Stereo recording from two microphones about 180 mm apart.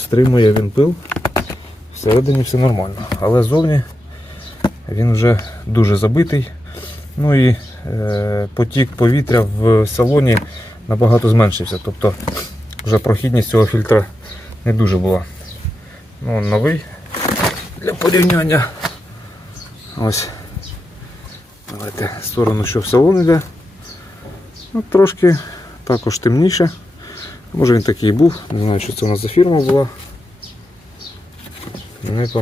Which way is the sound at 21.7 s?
15° left (ahead or behind).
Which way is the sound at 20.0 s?
20° left (ahead or behind).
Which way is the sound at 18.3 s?
15° left (ahead or behind).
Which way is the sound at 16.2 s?
10° left (ahead or behind).